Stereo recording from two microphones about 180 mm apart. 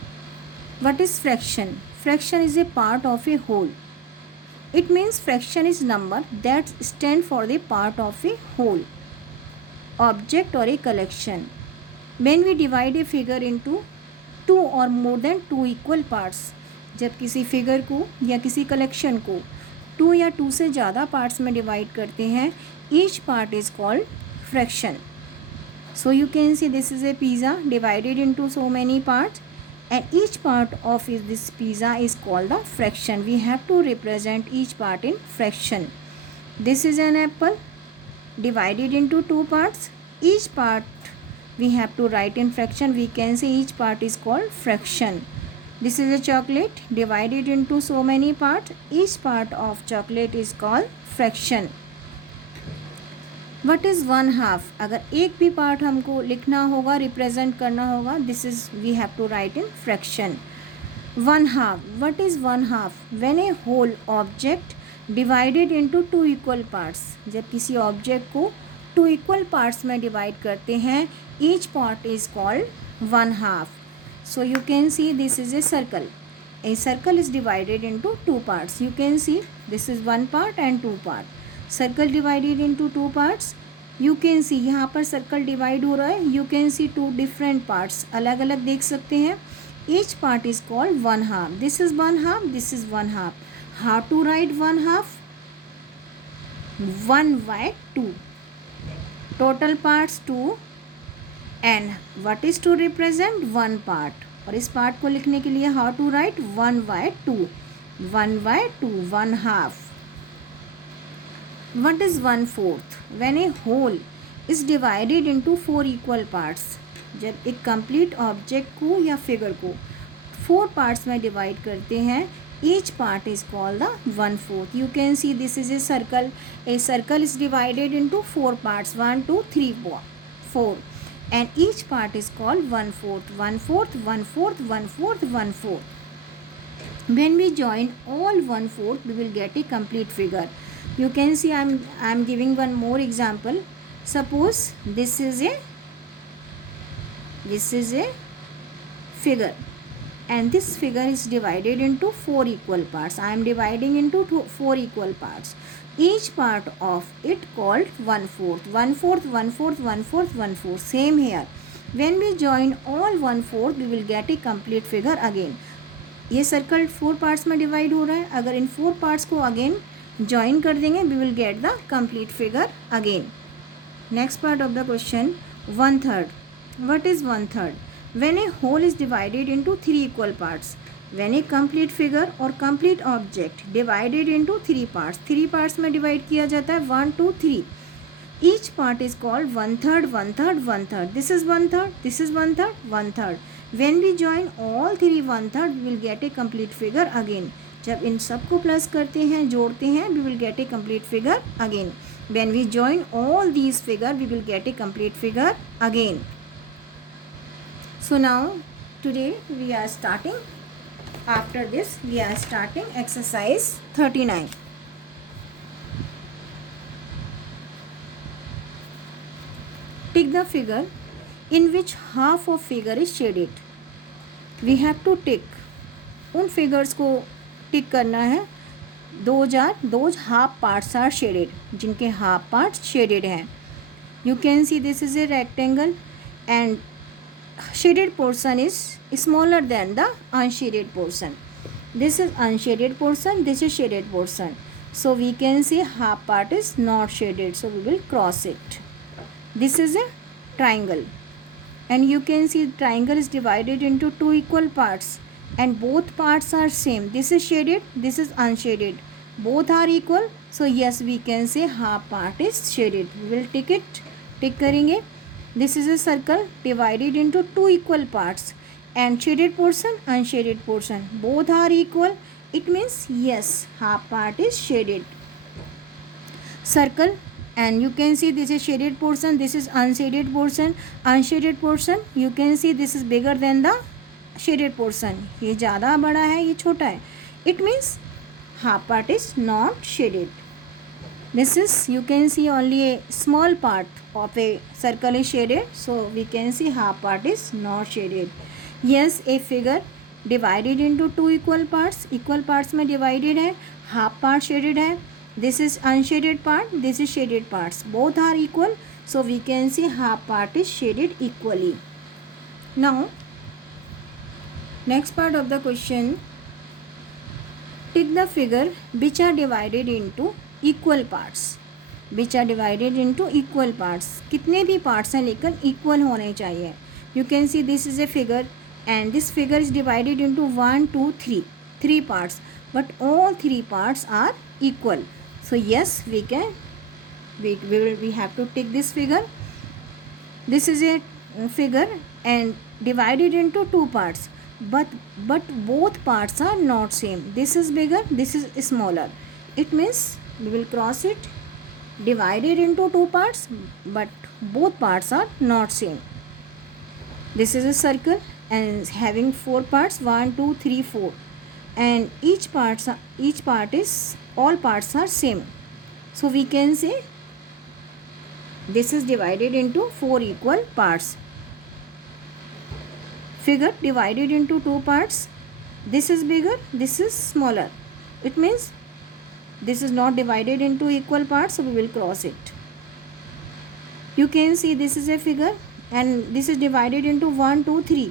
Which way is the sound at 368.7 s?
55° right (ahead or behind).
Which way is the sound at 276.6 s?
60° right (ahead or behind).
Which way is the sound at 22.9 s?
65° right (ahead or behind).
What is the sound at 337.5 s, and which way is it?
Speech, 50° right (ahead or behind).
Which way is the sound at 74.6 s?
60° right (ahead or behind).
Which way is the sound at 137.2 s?
65° right (ahead or behind).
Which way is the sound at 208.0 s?
60° right (ahead or behind).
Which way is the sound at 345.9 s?
60° right (ahead or behind).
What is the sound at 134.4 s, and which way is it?
Speech, 50° right (ahead or behind).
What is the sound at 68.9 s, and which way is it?
A woman's voice, 60° right (ahead or behind).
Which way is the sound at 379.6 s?
55° right (ahead or behind).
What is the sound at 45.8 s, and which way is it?
A woman's voice, 65° right (ahead or behind).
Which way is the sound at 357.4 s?
60° right (ahead or behind).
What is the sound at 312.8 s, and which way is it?
Speech, 60° right (ahead or behind).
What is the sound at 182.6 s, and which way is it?
A woman's voice, 65° right (ahead or behind).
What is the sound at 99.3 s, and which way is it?
Speech, 55° right (ahead or behind).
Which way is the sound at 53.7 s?
65° right (ahead or behind).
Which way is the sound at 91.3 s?
60° right (ahead or behind).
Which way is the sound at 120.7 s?
60° right (ahead or behind).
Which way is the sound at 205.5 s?
65° right (ahead or behind).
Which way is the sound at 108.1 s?
60° right (ahead or behind).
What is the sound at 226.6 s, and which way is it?
A woman's voice, 60° right (ahead or behind).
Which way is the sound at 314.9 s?
60° right (ahead or behind).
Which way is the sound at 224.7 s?
55° right (ahead or behind).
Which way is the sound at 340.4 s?
60° right (ahead or behind).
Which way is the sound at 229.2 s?
60° right (ahead or behind).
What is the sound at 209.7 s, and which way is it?
A woman's voice, 60° right (ahead or behind).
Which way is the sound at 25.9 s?
65° right (ahead or behind).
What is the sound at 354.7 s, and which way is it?
A woman's voice, 65° right (ahead or behind).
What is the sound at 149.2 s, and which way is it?
A woman's voice, 60° right (ahead or behind).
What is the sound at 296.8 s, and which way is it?
A woman's voice, 55° right (ahead or behind).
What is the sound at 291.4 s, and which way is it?
A woman's voice, 60° right (ahead or behind).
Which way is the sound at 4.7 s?
60° right (ahead or behind).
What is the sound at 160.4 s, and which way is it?
A woman's voice, 60° right (ahead or behind).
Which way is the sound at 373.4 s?
55° right (ahead or behind).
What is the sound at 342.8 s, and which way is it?
A woman's voice, 60° right (ahead or behind).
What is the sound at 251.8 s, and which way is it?
A woman's voice, 60° right (ahead or behind).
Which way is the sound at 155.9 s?
55° right (ahead or behind).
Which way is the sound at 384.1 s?
55° right (ahead or behind).